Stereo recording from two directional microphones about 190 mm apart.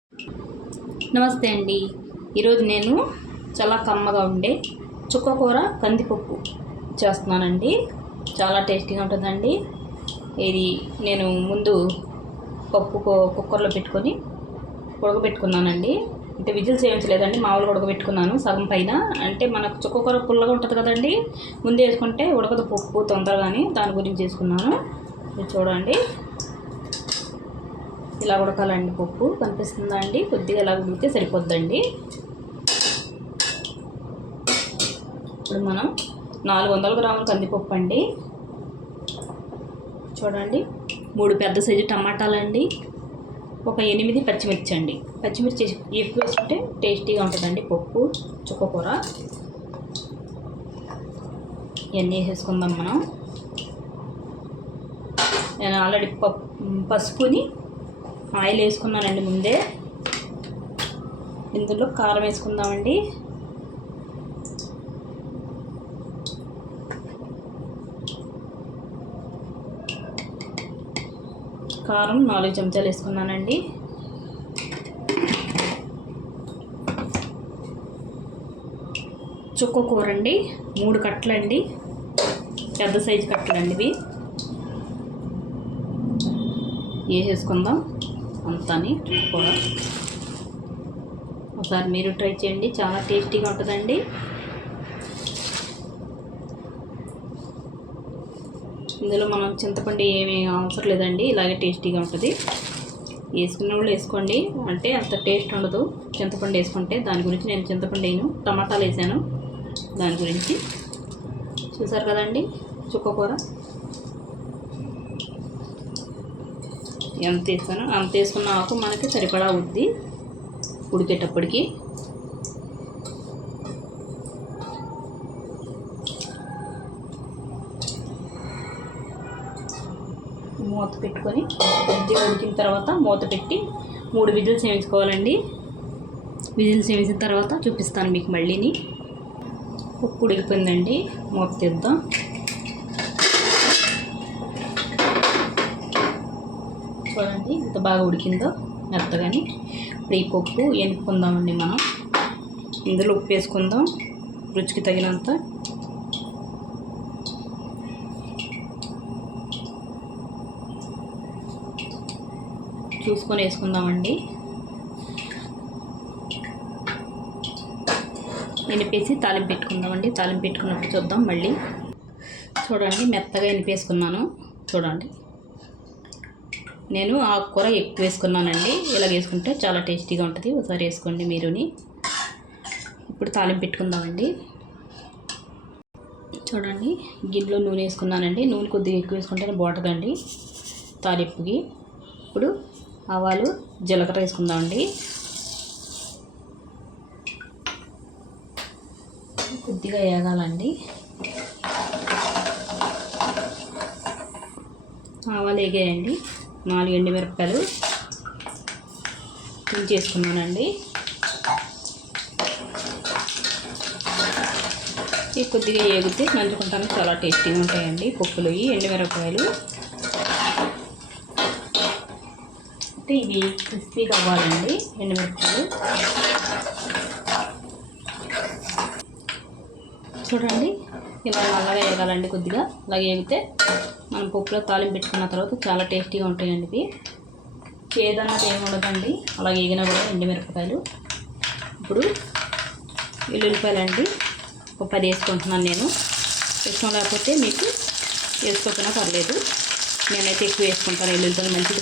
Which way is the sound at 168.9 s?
45° right (ahead or behind).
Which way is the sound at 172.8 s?
45° right (ahead or behind).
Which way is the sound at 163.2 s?
35° right (ahead or behind).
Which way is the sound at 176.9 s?
45° right (ahead or behind).